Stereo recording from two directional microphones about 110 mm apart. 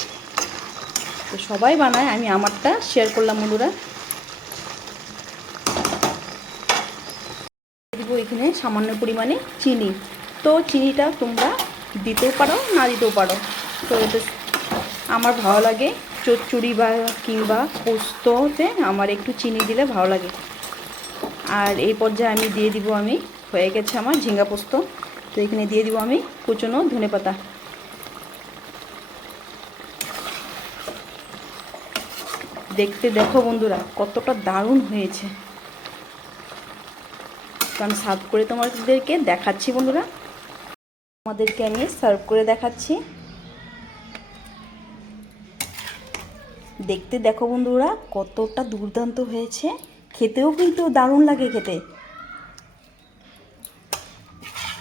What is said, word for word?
তো সবাই বানায়, আমি আমারটা শেয়ার করলাম বন্ধুরা। দিব এখানে সামান্য পরিমাণে চিনি। তো চিনিটা তোমরা দিতেও পারো না দিতেও পারো। তো এটা আমার ভালো লাগে চচ্চড়ি বা কিংবা পোস্ততে আমার একটু চিনি দিলে ভালো লাগে। আর এই পর্যায়ে আমি দিয়ে দিব, আমি হয়ে গেছে আমার ঝিঙ্গা পোস্ত। তো এখানে দিয়ে দিব আমি কুচনো ধনেপাতা। দেখতে দেখো বন্ধুরা কতটা দারুণ হয়েছে। তো আমি সার্ভ করে তোমাদেরকে দেখাচ্ছি বন্ধুরা, তোমাদেরকে আমি সার্ভ করে দেখাচ্ছি। দেখতে দেখো বন্ধুরা কতটা দুর্দান্ত হয়েছে, খেতেও কিন্তু দারুণ লাগে খেতে।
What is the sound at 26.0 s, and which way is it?
Speech, 10° left (ahead or behind).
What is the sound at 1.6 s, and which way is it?
Speech, 10° right (ahead or behind).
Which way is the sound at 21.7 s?
15° left (ahead or behind).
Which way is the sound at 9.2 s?
15° left (ahead or behind).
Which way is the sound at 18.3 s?
Centre (ahead or behind).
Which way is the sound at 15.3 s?
5° left (ahead or behind).